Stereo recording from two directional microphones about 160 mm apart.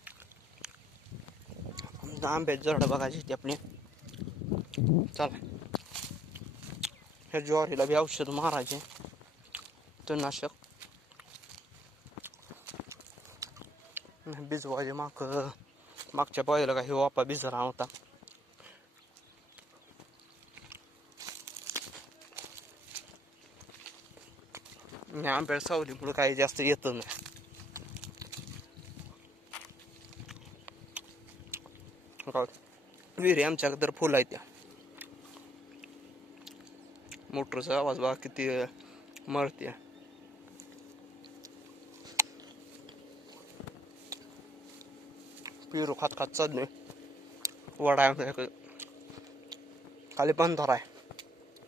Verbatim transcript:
आंब्याची जरड बघायची होती आपली. चला ह्या ज्वारीला बी औषध मारायचे तणनाशक. भिजवायचे माग मागच्या पाहिलं का हे वापा भिजला होता. आंब्या सावली पुढे काही जास्त येत नाही. विहिरी आमच्याकडे तर फुल आहे त्या. मोटरचा आवाज बघा किती मरते. पिरू खात खात चाललोय. वडा खाली बंधारा आहे.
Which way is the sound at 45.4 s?
20° right (ahead or behind).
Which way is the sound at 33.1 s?
10° right (ahead or behind).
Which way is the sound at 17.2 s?
15° right (ahead or behind).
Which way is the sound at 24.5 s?
20° right (ahead or behind).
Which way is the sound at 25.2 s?
10° right (ahead or behind).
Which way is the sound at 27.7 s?
20° right (ahead or behind).